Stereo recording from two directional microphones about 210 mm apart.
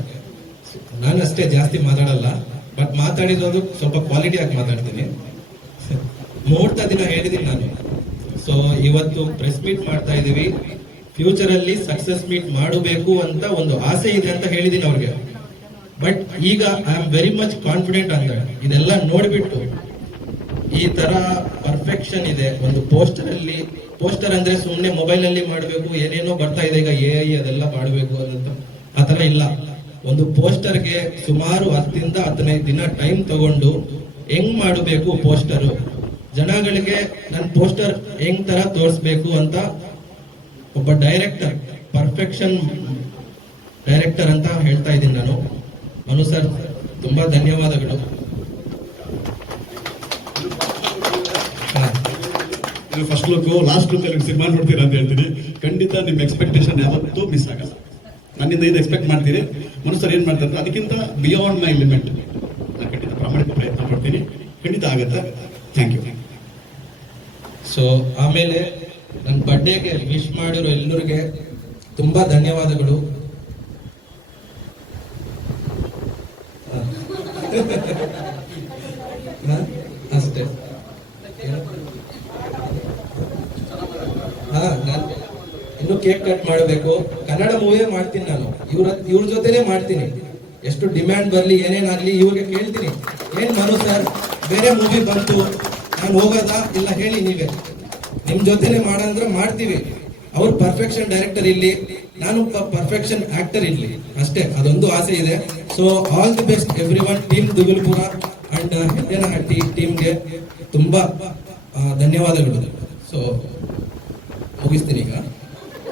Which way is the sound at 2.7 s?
65° left (ahead or behind).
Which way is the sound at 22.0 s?
80° left.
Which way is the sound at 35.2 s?
80° left.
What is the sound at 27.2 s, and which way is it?
A man's voice, 75° left (ahead or behind).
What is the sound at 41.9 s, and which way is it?
A man's voice, 70° left (ahead or behind).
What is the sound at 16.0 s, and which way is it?
A man's voice, 75° left (ahead or behind).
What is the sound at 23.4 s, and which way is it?
A man's voice, 80° left.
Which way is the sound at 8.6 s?
75° left (ahead or behind).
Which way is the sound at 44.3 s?
75° left (ahead or behind).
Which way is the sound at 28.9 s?
80° left.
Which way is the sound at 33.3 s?
80° left.